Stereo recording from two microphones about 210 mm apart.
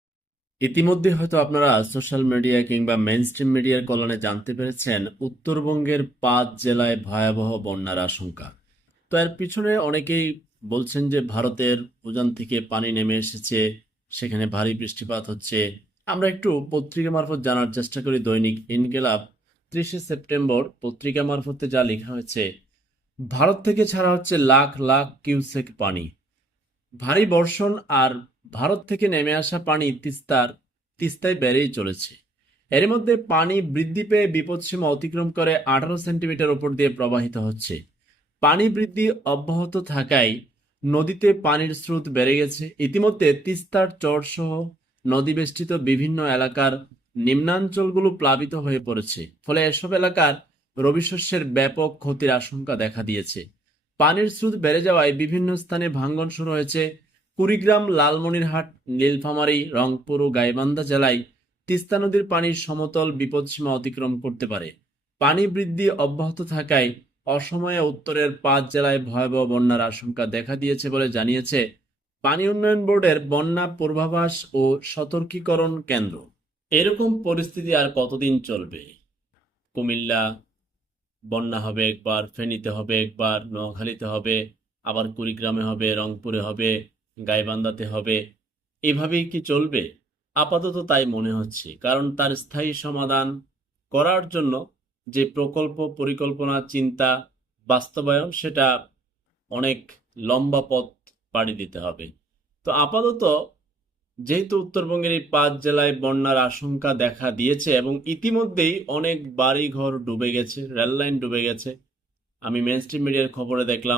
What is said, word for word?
ইতিমধ্যে হয়তো আপনারা সোশ্যাল মিডিয়া কিংবা মেইনস্ট্রিম মিডিয়ার কল্যাণে জানতে পেরেছেন উত্তরবঙ্গের পাঁচ জেলায় ভয়াবহ বন্যার আশঙ্কা। তো এর পিছনে অনেকেই বলছেন যে ভারতের উজান থেকে পানি নেমে এসেছে, সেখানে ভারী বৃষ্টিপাত হচ্ছে। আমরা একটু পত্রিকা মারফত জানার চেষ্টা করি। দৈনিক ইনকিলাব ত্রিশে সেপ্টেম্বর পত্রিকা মারফতে যা লেখা হয়েছে, ভারত থেকে ছাড়া হচ্ছে লাখ লাখ কিউসেক পানি। ভারী বর্ষণ আর ভারত থেকে নেমে আসা পানি তিস্তার তিস্তায় বেড়েই চলেছে। এর মধ্যে পানি বৃদ্ধি পেয়ে বিপদসীমা অতিক্রম করে আঠারো সেন্টিমিটার উপর দিয়ে প্রবাহিত হচ্ছে। পানি বৃদ্ধি অব্যাহত থাকায় নদীতে পানির স্রোত বেড়ে গেছে। ইতিমধ্যে তিস্তার চরসহ নদী বেষ্টিত বিভিন্ন এলাকার নিম্নাঞ্চলগুলো প্লাবিত হয়ে পড়েছে। ফলে এসব এলাকার রবি শস্যের ব্যাপক ক্ষতির আশঙ্কা দেখা দিয়েছে। পানির স্রোত বেড়ে যাওয়ায় বিভিন্ন স্থানে ভাঙ্গন শুরু হয়েছে। কুড়িগ্রাম, লালমনিরহাট, নীলফামারী, রংপুর ও গাইবান্ধা জেলায় তিস্তা নদীর পানির সমতল বিপদসীমা অতিক্রম করতে পারে। পানি বৃদ্ধি অব্যাহত থাকায় অসময়ে উত্তরের পাঁচ জেলায় ভয়াবহ বন্যার আশঙ্কা দেখা দিয়েছে বলে জানিয়েছে পানি উন্নয়ন বোর্ডের বন্যা পূর্বাভাস ও সতর্কীকরণ কেন্দ্র। এরকম পরিস্থিতি আর কতদিন চলবে? কুমিল্লা বন্যা হবে একবার, ফেনীতে হবে একবার, নোয়াখালীতে হবে, আবার কুড়িগ্রামে হবে, রংপুরে হবে, গাইবান্ধাতে হবে। এভাবেই কি চলবে? আপাতত তাই মনে হচ্ছে, কারণ তার স্থায়ী সমাধান করার জন্য যে প্রকল্প, পরিকল্পনা, চিন্তা, বাস্তবায়ন, সেটা অনেক লম্বা পথ পাড়ি দিতে হবে। তো আপাতত যেহেতু উত্তরবঙ্গের এই পাঁচ জেলায় বন্যার আশঙ্কা দেখা দিয়েছে এবং ইতিমধ্যেই অনেক বাড়িঘর ডুবে গেছে, রেললাইন ডুবে গেছে। আমি মেইনস্ট্রিম মিডিয়ার খবরে দেখলাম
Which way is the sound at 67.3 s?
10° left (ahead or behind).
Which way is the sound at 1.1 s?
10° left (ahead or behind).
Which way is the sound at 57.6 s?
10° left (ahead or behind).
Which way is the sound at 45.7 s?
10° left (ahead or behind).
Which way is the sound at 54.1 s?
10° left (ahead or behind).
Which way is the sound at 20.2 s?
10° left (ahead or behind).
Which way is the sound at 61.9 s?
10° left (ahead or behind).